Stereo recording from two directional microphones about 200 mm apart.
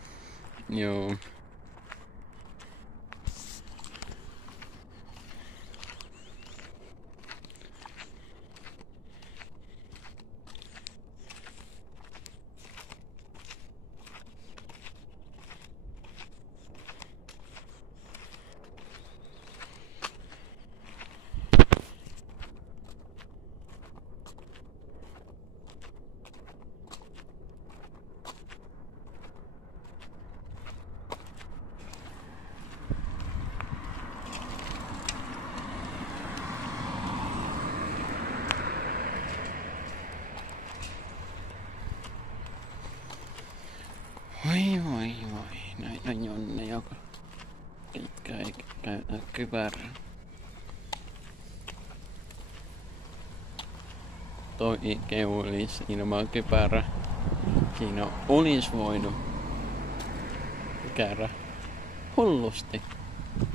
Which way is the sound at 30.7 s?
15° left (ahead or behind).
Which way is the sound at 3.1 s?
15° left (ahead or behind).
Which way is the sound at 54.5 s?
5° right (ahead or behind).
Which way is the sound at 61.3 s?
40° right (ahead or behind).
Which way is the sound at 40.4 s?
40° right (ahead or behind).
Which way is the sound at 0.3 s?
5° right (ahead or behind).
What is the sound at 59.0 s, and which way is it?
Vehicle, 40° right (ahead or behind).